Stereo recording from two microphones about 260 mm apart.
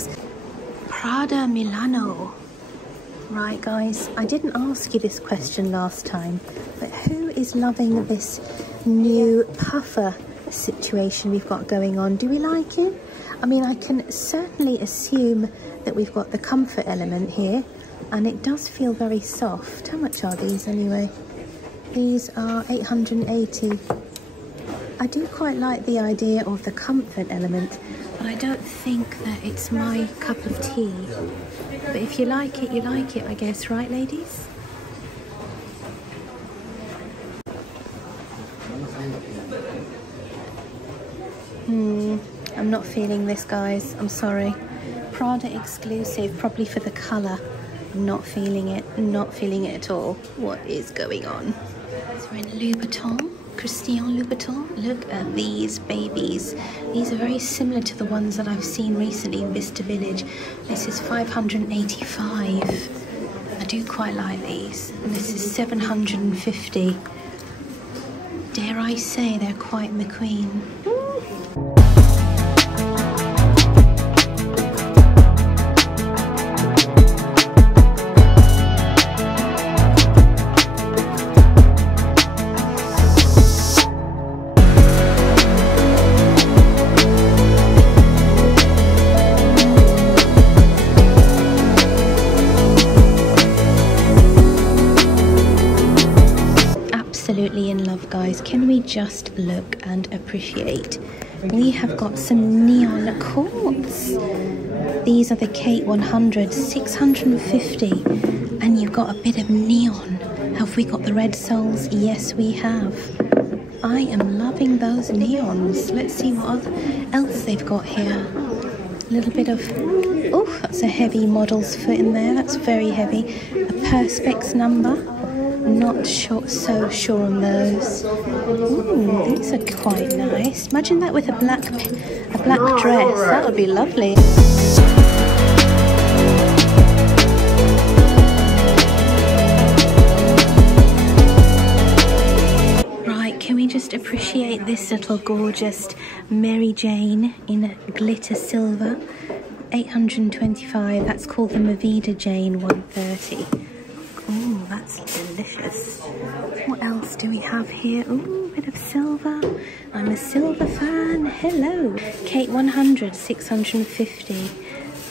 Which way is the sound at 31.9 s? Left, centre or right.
Centre.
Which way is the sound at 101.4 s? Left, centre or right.
Centre.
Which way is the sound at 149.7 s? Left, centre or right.
Centre.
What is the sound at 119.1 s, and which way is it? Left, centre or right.
Speech, centre.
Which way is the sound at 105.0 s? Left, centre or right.
Centre.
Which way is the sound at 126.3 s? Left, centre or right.
Centre.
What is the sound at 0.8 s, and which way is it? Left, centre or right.
A woman's voice, centre.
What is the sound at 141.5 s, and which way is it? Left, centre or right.
Music, centre.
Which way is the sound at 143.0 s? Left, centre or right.
Centre.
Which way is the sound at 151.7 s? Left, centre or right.
Centre.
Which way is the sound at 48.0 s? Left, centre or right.
Centre.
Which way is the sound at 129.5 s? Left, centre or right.
Centre.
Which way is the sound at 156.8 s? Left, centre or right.
Centre.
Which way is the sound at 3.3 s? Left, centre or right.
Centre.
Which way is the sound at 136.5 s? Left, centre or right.
Centre.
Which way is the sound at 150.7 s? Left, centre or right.
Centre.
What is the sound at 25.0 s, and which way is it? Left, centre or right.
A woman's voice, centre.